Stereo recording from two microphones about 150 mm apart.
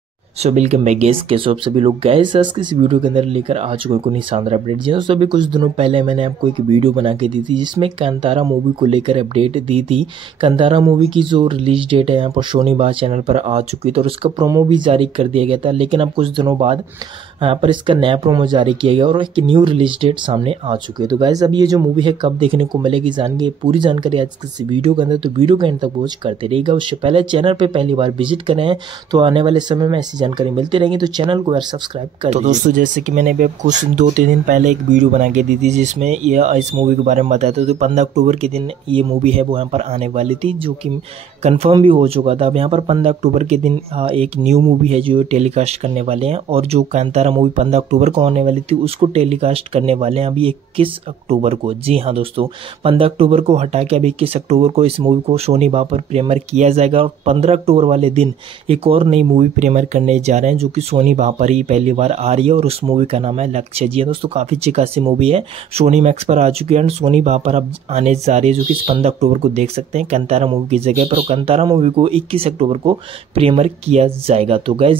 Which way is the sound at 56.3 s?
40° right (ahead or behind).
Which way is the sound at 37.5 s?
45° right (ahead or behind).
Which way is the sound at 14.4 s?
25° right (ahead or behind).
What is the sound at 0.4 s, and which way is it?
Speech, 50° right (ahead or behind).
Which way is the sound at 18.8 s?
35° right (ahead or behind).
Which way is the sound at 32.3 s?
55° right (ahead or behind).